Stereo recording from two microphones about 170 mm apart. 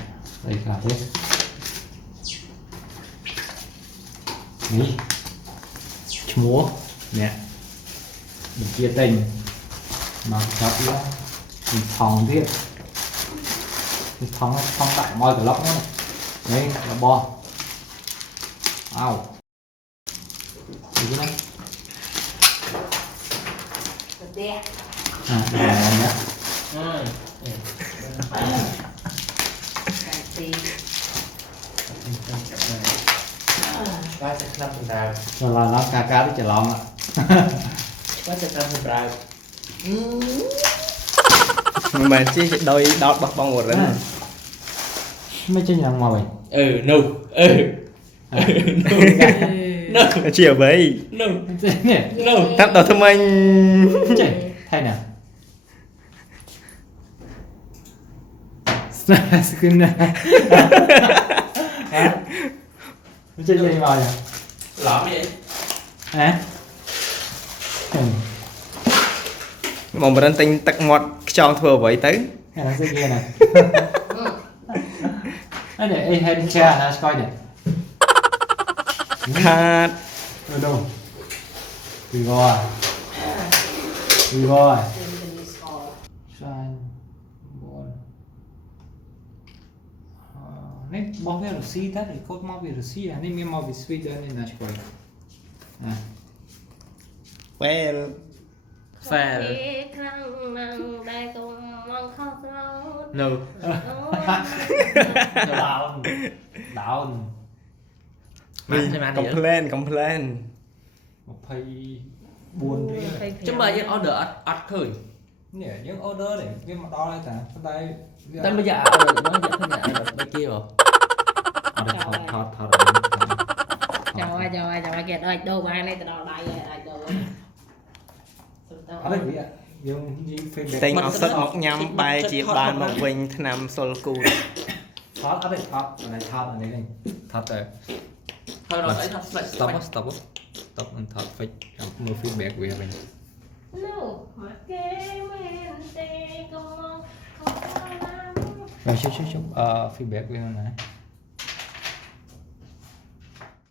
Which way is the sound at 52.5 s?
Centre (ahead or behind).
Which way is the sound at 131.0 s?
15° right (ahead or behind).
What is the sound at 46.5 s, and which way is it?
A man's voice, 50° right (ahead or behind).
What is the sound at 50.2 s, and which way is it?
Speech, 5° right (ahead or behind).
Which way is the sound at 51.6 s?
45° left (ahead or behind).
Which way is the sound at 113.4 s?
65° left (ahead or behind).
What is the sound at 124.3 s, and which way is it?
Speech, 75° right (ahead or behind).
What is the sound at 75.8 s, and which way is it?
Speech, 25° left (ahead or behind).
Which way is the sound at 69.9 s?
Centre (ahead or behind).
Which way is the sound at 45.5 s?
30° left (ahead or behind).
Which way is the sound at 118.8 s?
Centre (ahead or behind).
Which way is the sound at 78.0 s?
Centre (ahead or behind).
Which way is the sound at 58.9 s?
60° left (ahead or behind).